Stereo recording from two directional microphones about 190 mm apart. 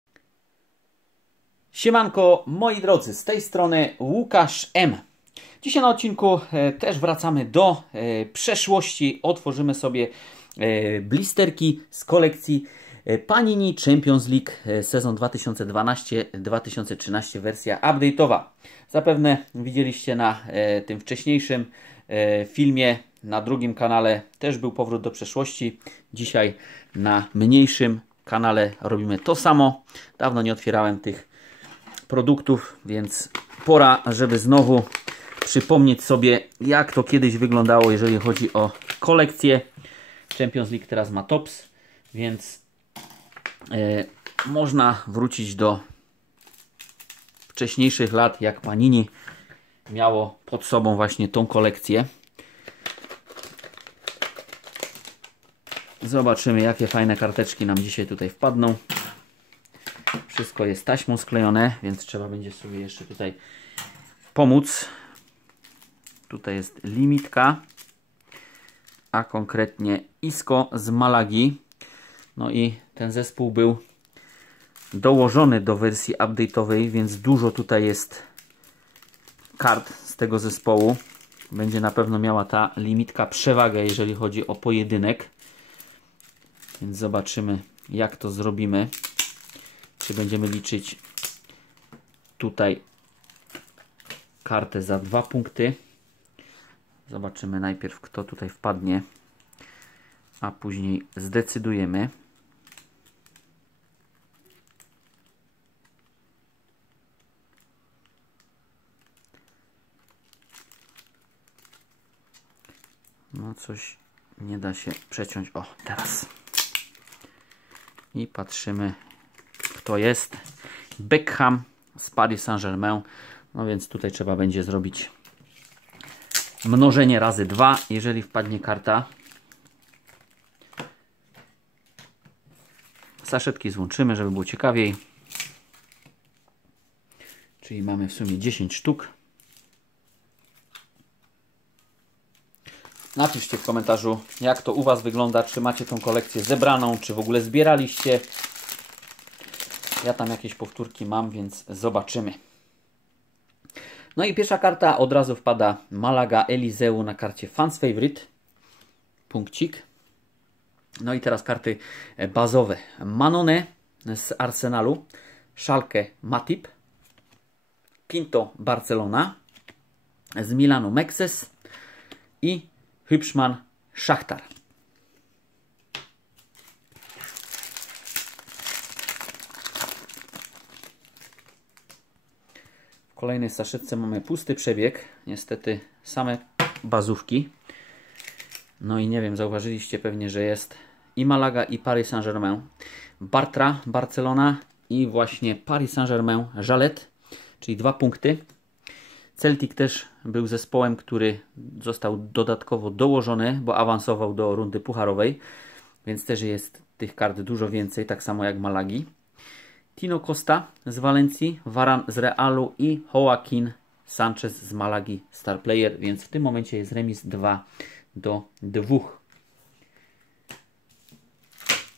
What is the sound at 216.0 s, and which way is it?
Speech, 60° left (ahead or behind).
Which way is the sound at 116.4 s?
10° left (ahead or behind).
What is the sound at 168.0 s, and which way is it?
Speech, 10° left (ahead or behind).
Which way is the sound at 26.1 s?
40° left (ahead or behind).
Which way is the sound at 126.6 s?
30° right (ahead or behind).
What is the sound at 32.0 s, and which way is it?
Speech, 35° right (ahead or behind).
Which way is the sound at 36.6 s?
15° right (ahead or behind).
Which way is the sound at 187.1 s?
30° right (ahead or behind).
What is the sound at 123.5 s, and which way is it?
Speech, 30° left (ahead or behind).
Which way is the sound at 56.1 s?
45° left (ahead or behind).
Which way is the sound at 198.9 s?
35° left (ahead or behind).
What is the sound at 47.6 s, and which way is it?
Speech, 5° left (ahead or behind).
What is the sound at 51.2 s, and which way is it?
Speech, 40° left (ahead or behind).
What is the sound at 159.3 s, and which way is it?
Speech, 35° left (ahead or behind).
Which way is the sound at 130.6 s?
20° right (ahead or behind).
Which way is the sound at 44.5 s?
35° right (ahead or behind).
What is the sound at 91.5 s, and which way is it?
Typewriter, 30° left (ahead or behind).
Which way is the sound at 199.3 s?
15° left (ahead or behind).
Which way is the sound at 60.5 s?
50° left (ahead or behind).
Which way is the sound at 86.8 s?
35° left (ahead or behind).